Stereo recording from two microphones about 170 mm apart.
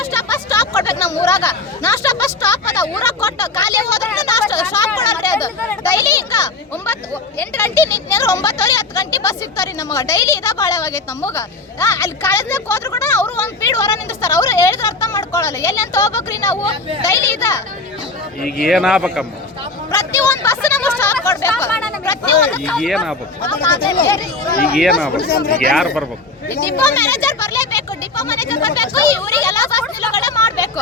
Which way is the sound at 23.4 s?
30° left (ahead or behind).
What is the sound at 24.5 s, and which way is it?
Speech, 65° left (ahead or behind).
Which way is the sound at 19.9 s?
15° left (ahead or behind).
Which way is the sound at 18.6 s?
Centre (ahead or behind).